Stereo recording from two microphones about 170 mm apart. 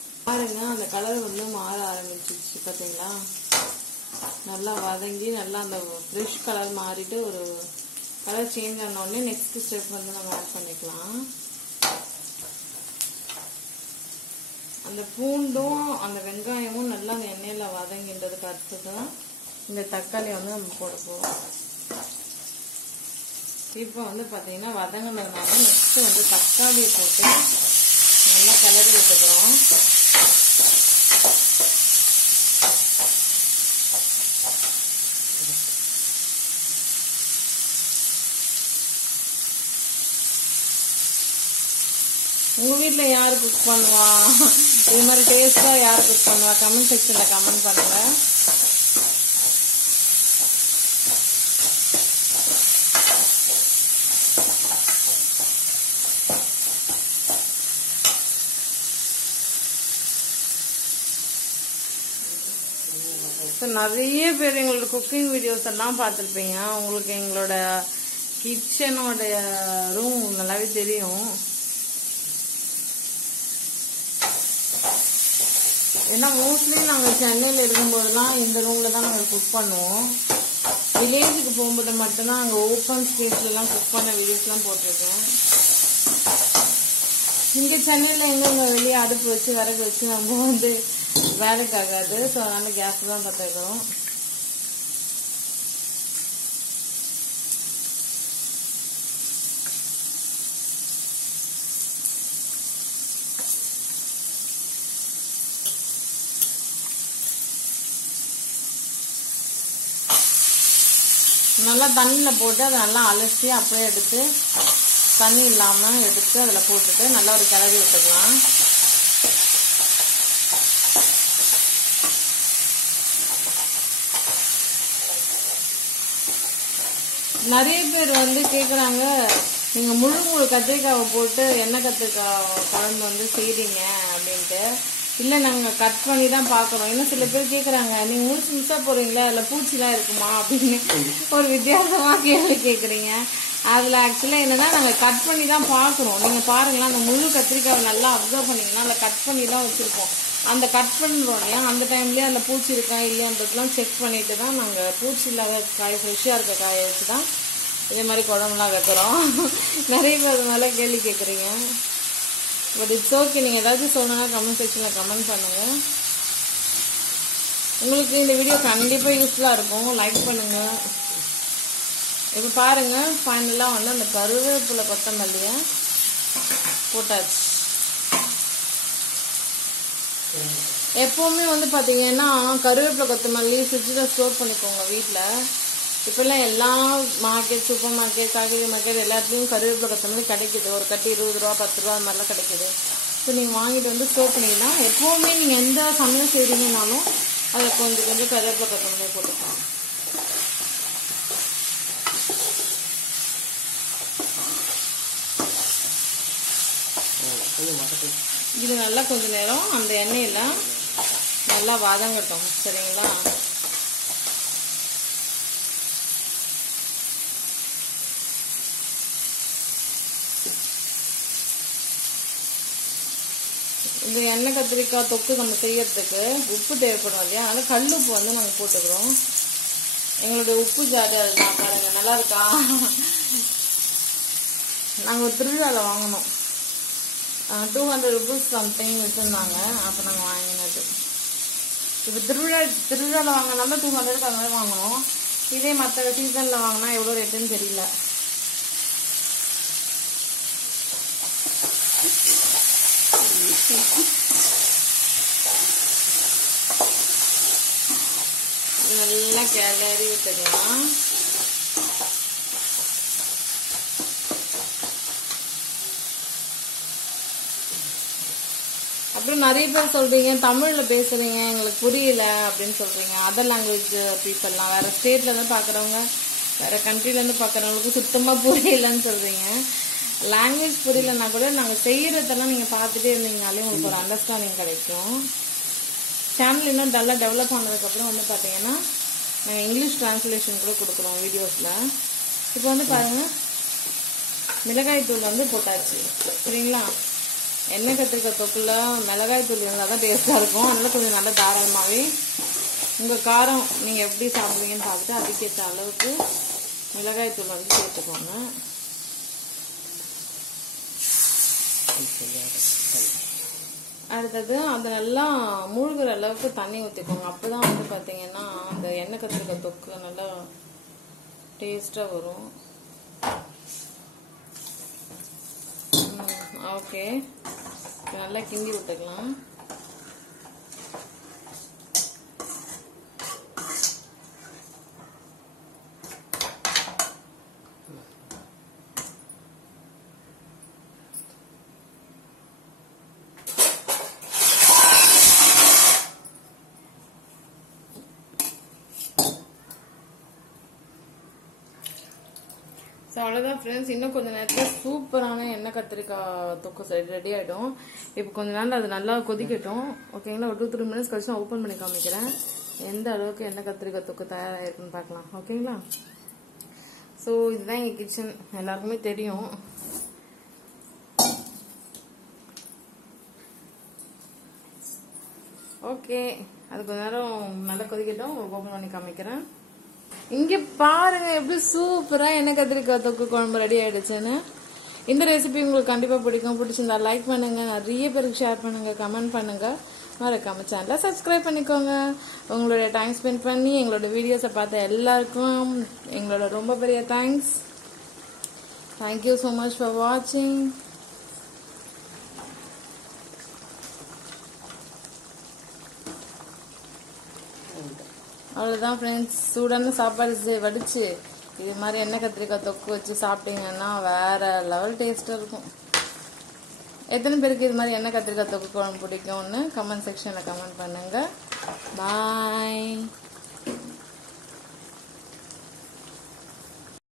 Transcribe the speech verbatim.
பாருங்க, அந்த கலர் வந்து மாற ஆரம்பிச்சிருச்சு பார்த்தீங்களா. நல்லா வதங்கி நல்லா அந்த ஃப்ரெஷ் கலர் மாறிட்டு ஒரு கலர் சேஞ்ச் ஆனோடனே நெக்ஸ்ட் ஸ்டெப் வந்து நம்ம ஆட் பண்ணிக்கலாம். அந்த பூண்டும் அந்த வெங்காயமும் நல்லா அந்த எண்ணெயில் வதங்கின்றதுக்கு அடுத்தது தான் இந்த தக்காளி வந்து நம்ம போட போவோம். இப்போ வந்து பார்த்தீங்கன்னா வதங்கினதுனால நெக்ஸ்ட்டு வந்து தக்காளியை போட்டு நல்லா கிளறி விட்டுக்கிறோம். உங்கள் வீட்டில் யார் குக் பண்ணுவா, இது மாதிரி டேஸ்ட்டாக யார் குக் பண்ணுவா, கமெண்ட் செக்ஷனில் கமெண்ட் பண்ணுங்கள். ஸோ நிறைய பேர் எங்களோட குக்கிங் வீடியோஸ் எல்லாம் பார்த்துருப்பீங்க. உங்களுக்கு எங்களோட கிச்சனோடைய ரூம் நல்லாவே தெரியும். ஏன்னா மோஸ்ட்லி நாங்கள் சென்னையில் இருக்கும்போதெல்லாம் இந்த ரூமில் தான் நாங்கள் குக் பண்ணுவோம். வில்லேஜுக்கு போகும்போது மட்டும்தான் அங்கே ஓப்பன் ஸ்பேஸ்லாம் குக் பண்ண வீடியோஸ்லாம் போட்டிருக்கேன். இங்கே சென்னையில் எங்கெங்க வெளியே அடுப்பு வச்சு விறகு வச்சு நம்ம வந்து வேலைக்கு ஆகாது. ஸோ அதனால் கேஸ் தான் பார்த்துக்கிறோம். நல்லா தண்ணியில் போட்டு அதை நல்லா அலசி அப்படியே எடுத்து தண்ணி இல்லாமல் எடுத்து அதில் போட்டுட்டு நல்லா ஒரு கிளறி விட்டுக்கலாம். நிறைய பேர் வந்து கேட்குறாங்க, நீங்கள் முழு முழு கத்திரிக்காவை போட்டு எண்ணெய் கத்திரிக்காய் குழம்பு வந்து செய்கிறீங்க அப்படின்ட்டு. இல்லை, நாங்கள் கட் பண்ணி தான் பார்க்குறோம். இன்னும் சில பேர் கேட்குறாங்க, நீங்கள் முழுசு முழுசாக போகிறீங்களா, அதில் பூச்சிலாம் இருக்குமா அப்படின்னு ஒரு வித்தியாசமாக கேள்வி கேட்குறீங்க. அதில் ஆக்சுவலாக என்னென்னா நாங்கள் கட் பண்ணி தான் பார்க்குறோம். நீங்கள் பாருங்களா, அந்த முழு கத்திரிக்காவை நல்லா அப்சர்வ் பண்ணிங்கன்னா அதில் கட் பண்ணி தான் வச்சுருக்கோம். அந்த கட் பண்ணுறோம் இல்லையா, அந்த டைம்லேயே அதில் பூச்சி இருக்கா இல்லையான்றதுலாம் செக் பண்ணிட்டு தான் நாங்கள் பூச்சி இல்லாத காய் ஃப்ரெஷ்ஷாக இருக்க காயை வச்சு தான் இதே மாதிரி குழம்புலாம் வைக்கிறோம். நிறைய பேர் அது மேலே கேள்வி கேட்குறீங்க. பட் இட்ஸ் ஓகே, நீங்கள் ஏதாச்சும் சொல்லணும்னா கமெண்ட் செக்ஷனில் கமெண்ட் பண்ணுங்கள். உங்களுக்கு இந்த வீடியோ கண்டிப்பாக யூஸ்ஃபுல்லாக இருக்கும். லைக் பண்ணுங்கள். இப்போ பாருங்கள், ஃபைனலாக வந்து அந்த கருவேப்பிலை கொத்தமல்லியை போட்டாச்சு. எப்போவுமே வந்து பார்த்தீங்கன்னா கருவேப்பிலை கொத்தமல்லி ஃப்ரிட்ஜில் ஸ்டோர் பண்ணிக்கோங்க வீட்டில். இப்போல்லாம் எல்லா மார்க்கெட், சூப்பர் மார்க்கெட், காய்கறி மார்க்கெட் எல்லாத்துலேயும் கருவேப்பிலை கொத்தமல்லி கிடைக்குது. ஒரு கட்டி இருபது ரூபா பத்து ரூபா அது மாதிரிலாம் கிடைக்குது. ஸோ நீங்கள் வாங்கிட்டு வந்து ஸ்டோர் பண்ணிக்கலாம். எப்போவுமே நீங்கள் எந்த சமையல் செய்கிறீங்கனாலும் அதில் கொஞ்சம் கொஞ்சம் கருவேப்பிலை கொத்தமல்லி போட்டுக்கலாம். இது நல்லா கொஞ்சம் நேரம் அந்த எண்ணெயில் நல்லா வதங்கட்டும். சரிங்களா? இந்த எண்ணெய் கத்திரிக்காய் தொக்கு நம்ம செய்யறதுக்கு உப்பு தேவைப்படும் இல்லையா, அதனால கல் உப்பு வந்து நாங்கள் போட்டுக்கிறோம். எங்களுடைய உப்பு ஜாடி அதுதான் பாருங்க, நல்லா இருக்கா. நாங்கள் ஒரு திருவிழாவில் வாங்கினோம், டூ ஹண்ட்ரட் ருபீஸ் சம்திங் வச்சுருந்தாங்க, அப்போ நாங்கள் வாங்கினது. இப்போ திருவிழா திருவிழாவில் வாங்கினாலும் டூ ஹண்ட்ரடுக்கு அந்த மாதிரி வாங்கினோம். இதே மற்ற சீசனில் வாங்கினா எவ்வளோ ரேட்டுன்னு தெரியல. நல்லா கிளறி விட்டுக்கலாம். அப்புறம் நிறைய பேர் சொல்றீங்க தமிழ்ல பேசுறீங்க எங்களுக்கு புரியல அப்படின்னு சொல்றீங்க. அதர் லாங்குவேஜ் பீப்புள்லாம், வேற ஸ்டேட்ல இருந்து பாக்குறவங்க, வேற கண்ட்ரில இருந்து பாக்குறவங்களுக்கு சுத்தமா புரியலன்னு சொல்றீங்க. லாங்குவேஜ் புரியலன்னா கூட நாங்கள் செய்யறதெல்லாம் நீங்கள் பார்த்துட்டே இருந்தீங்கனாலே உங்களுக்கு ஒரு அண்டர்ஸ்டாண்டிங் கிடைக்கும். சேனல் இன்னும் நல்லா டெவலப் ஆனதுக்கப்புறம் வந்து பார்த்தீங்கன்னா நாங்கள் இங்கிலீஷ் டிரான்ஸ்லேஷன் கூட கொடுக்குறோம் வீடியோஸில். இப்போ வந்து பாருங்கள், மிளகாய் தூள் வந்து போட்டாச்சு சரிங்களா. எண்ணெய் கத்திரிக்காய் தொக்குல மிளகாய் தூள் இருந்தால் தான் டேஸ்ட்டாக இருக்கும். அதனால கொஞ்சம் நல்லா தாராளமாகவே உங்கள் காரம் நீங்கள் எப்படி சாப்பிடுவீங்கன்னு பார்த்துட்டு அதுக்கேற்ற அளவுக்கு மிளகாய் தூள் வந்து சேர்த்துக்கோங்க. அடுத்தது அது நல்லா மூழ்கிற அளவுக்கு தண்ணி ஊற்றிக்கோங்க. அப்போதான் வந்து பார்த்தீங்கன்னா அந்த எண்ணெய் கத்திரிக்காய் தொக்கு நல்லா டேஸ்டாக வரும். ஓகே, நல்லா கிண்டி விட்டுக்கலாம். ஸோ அவ்வளோதான் ஃப்ரெண்ட்ஸ், இன்னும் கொஞ்சம் நேரத்தில் சூப்பரான எண்ணெய் கத்திரிக்காய் தொக்கு சைடு ரெடி ஆகிடும். இப்போ கொஞ்ச நேரம் அது நல்லா கொதிக்கட்டும் ஓகேங்களா. ஒரு டூ த்ரீ மினிட்ஸ் கழிச்சு நான் ஓப்பன் பண்ணி காமிக்கிறேன் எந்த அளவுக்கு எண்ணெய் கத்திரிக்காய் தொக்கு தயாராகிருக்குன்னு பார்க்கலாம் ஓகேங்களா. ஸோ இதுதான் எங்கள் கிச்சன், எல்லாருக்குமே தெரியும். ஓகே, அது கொஞ்ச நேரம் நல்லா கொதிக்கட்டும், ஓப்பன் பண்ணி காமிக்கிறேன். இங்க பாருங்க எப்படி சூப்பரா எண்ணெய் கத்திரிக்காய் தொக்கு குழம்பு ரெடி ஆயிடுச்சுன்னு. இந்த ரெசிபி உங்களுக்கு கண்டிப்பா பிடிக்கும். பிடிச்சிருந்தா லைக் பண்ணுங்க, நிறைய பேருக்கு ஷேர் பண்ணுங்க, கமெண்ட் பண்ணுங்க, மறக்காம சேனலை சப்ஸ்கிரைப் பண்ணிக்கோங்க. உங்களோட டைம் ஸ்பெண்ட் பண்ணி எங்களோட வீடியோஸை பார்த்த எல்லாருக்கும் எங்களோட ரொம்ப பெரிய thanks. Thank you so much for வாட்சிங். அவ்வளோதான் ஃப்ரெண்ட்ஸ், சூடான சாப்பாடு வடிச்சு இது மாதிரி எண்ணெய் கத்திரிக்காய் தொக்கு வச்சு சாப்பிட்டீங்கன்னா வேற லெவல் டேஸ்ட்டாக இருக்கும். எத்தனை பேருக்கு இது மாதிரி எண்ணெய் கத்திரிக்காய் தொக்கு குழம்பு பிடிக்கும்னு கமெண்ட் செக்ஷனில் கமெண்ட் பண்ணுங்க. பாய்.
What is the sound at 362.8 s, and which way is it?
Speech, 15° left (ahead or behind).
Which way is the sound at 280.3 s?
35° left (ahead or behind).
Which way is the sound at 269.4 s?
35° left (ahead or behind).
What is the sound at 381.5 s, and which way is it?
Speech, 30° left (ahead or behind).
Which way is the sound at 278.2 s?
40° left (ahead or behind).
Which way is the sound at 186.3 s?
30° left (ahead or behind).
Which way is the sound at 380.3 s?
10° left (ahead or behind).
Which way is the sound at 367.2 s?
15° left (ahead or behind).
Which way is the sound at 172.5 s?
30° left (ahead or behind).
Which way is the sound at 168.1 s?
30° left (ahead or behind).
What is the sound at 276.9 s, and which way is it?
Speech, 40° left (ahead or behind).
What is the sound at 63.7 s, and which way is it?
Speech, 10° left (ahead or behind).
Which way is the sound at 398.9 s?
25° left (ahead or behind).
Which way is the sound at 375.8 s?
10° left (ahead or behind).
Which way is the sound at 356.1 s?
30° left (ahead or behind).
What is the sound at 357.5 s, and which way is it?
Speech, 15° left (ahead or behind).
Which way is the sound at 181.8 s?
25° left (ahead or behind).